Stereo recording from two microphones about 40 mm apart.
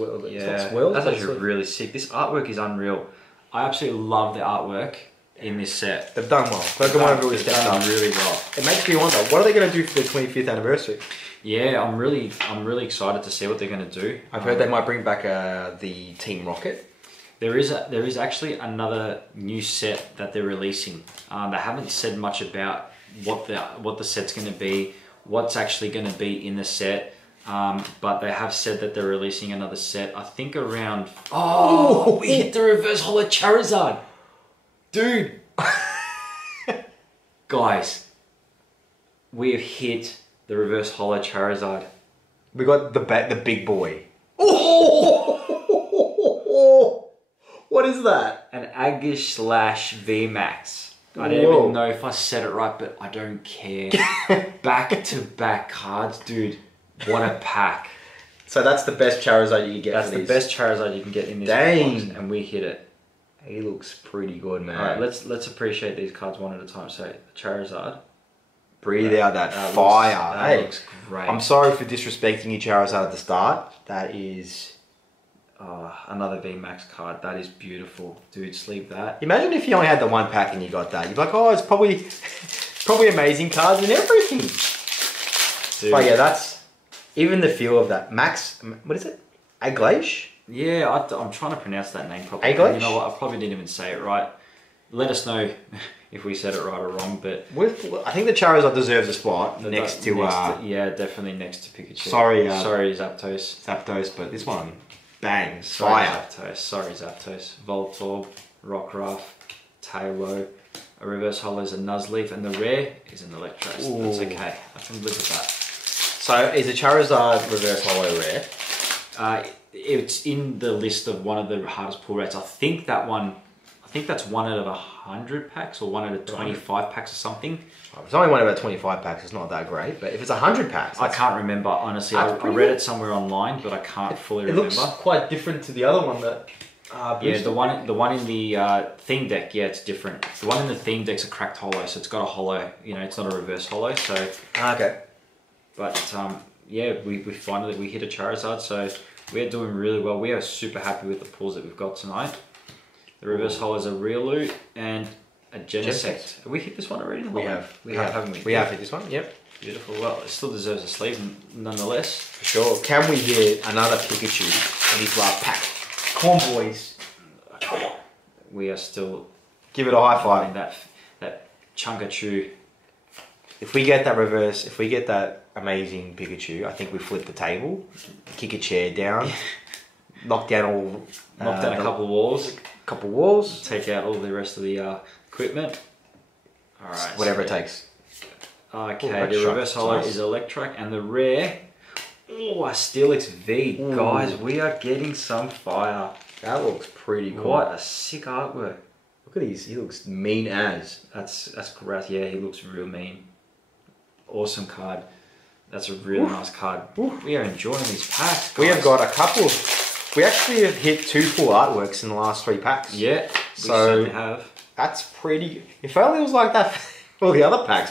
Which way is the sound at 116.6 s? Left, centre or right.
Centre.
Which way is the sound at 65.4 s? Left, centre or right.
Centre.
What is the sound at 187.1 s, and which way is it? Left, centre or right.
Speech, centre.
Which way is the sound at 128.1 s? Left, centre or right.
Centre.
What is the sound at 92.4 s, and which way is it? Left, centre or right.
Speech, centre.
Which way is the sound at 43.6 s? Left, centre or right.
Centre.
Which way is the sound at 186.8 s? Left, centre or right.
Centre.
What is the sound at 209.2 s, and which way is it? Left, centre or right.
Speech, centre.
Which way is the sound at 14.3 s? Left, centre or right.
Centre.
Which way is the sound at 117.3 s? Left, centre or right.
Centre.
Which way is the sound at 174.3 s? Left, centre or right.
Centre.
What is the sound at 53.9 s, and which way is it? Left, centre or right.
Speech, centre.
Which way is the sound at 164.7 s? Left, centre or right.
Right.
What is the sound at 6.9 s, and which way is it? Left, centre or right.
Speech, centre.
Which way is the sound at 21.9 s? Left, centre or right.
Centre.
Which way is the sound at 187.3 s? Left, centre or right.
Centre.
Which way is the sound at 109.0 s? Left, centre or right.
Centre.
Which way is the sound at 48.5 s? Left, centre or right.
Centre.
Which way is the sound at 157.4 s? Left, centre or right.
Centre.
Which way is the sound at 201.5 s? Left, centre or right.
Centre.